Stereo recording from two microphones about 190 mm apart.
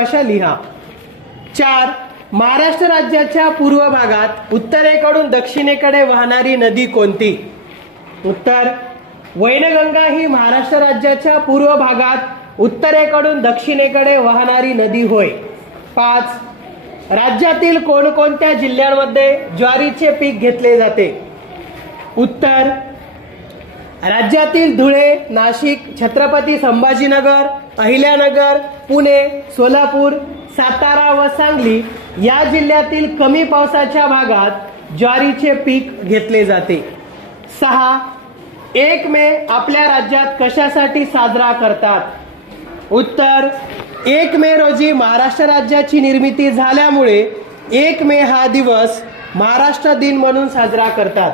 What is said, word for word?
भाषा लिहा। चार, महाराष्ट्र राज्याच्या पूर्व भागात उत्तरेकडून दक्षिणेकडे वाहणारी नदी कोणती? उत्तर, वैनगंगा ही महाराष्ट्र राज्याच्या पूर्व भागात उत्तरेकडून दक्षिणेकडे वाहणारी नदी होय। पाच, राज्यातील कोणकोणत्या जिल्ह्यांमध्ये ज्वारीचे पीक घेतले जाते? उत्तर, राज्यातील धुळे, नाशिक, छत्रपती संभाजीनगर, अहिल्यानगर, पुणे, सोलापूर, सातारा व सांगली या जिल्ह्यातील कमी पावसाच्या भागात ज्वारीचे पीक घेतले जाते। सहा, एक मे आपल्या राज्यात कशासाठी साजरा करतात? उत्तर, एक मे रोजी महाराष्ट्र राज्याची निर्मिती झाल्यामुळे एक मे हा दिवस महाराष्ट्र दिन म्हणून साजरा करतात।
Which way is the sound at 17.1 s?
40° right (ahead or behind).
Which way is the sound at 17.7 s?
40° right (ahead or behind).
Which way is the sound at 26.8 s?
65° right (ahead or behind).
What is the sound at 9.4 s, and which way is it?
Speech, 35° right (ahead or behind).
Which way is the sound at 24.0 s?
50° right (ahead or behind).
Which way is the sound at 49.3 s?
65° right (ahead or behind).